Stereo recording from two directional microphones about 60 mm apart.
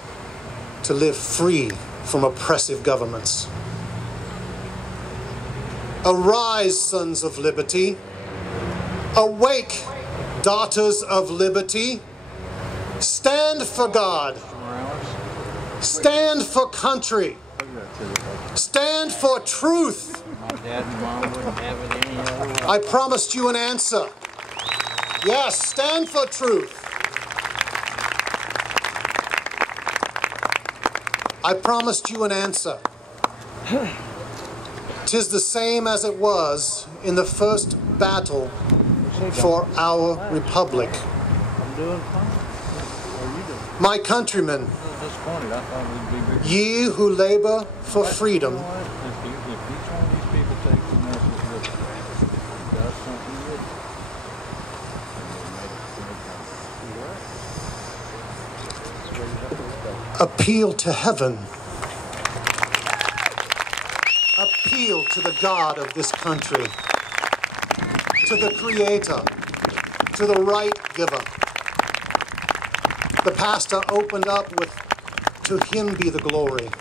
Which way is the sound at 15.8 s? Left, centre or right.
Centre.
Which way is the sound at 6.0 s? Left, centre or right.
Centre.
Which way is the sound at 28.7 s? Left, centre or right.
Centre.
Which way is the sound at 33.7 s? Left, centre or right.
Left.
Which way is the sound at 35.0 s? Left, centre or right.
Centre.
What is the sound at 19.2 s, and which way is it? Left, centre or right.
A man's voice, centre.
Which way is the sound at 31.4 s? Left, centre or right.
Centre.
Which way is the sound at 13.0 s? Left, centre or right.
Centre.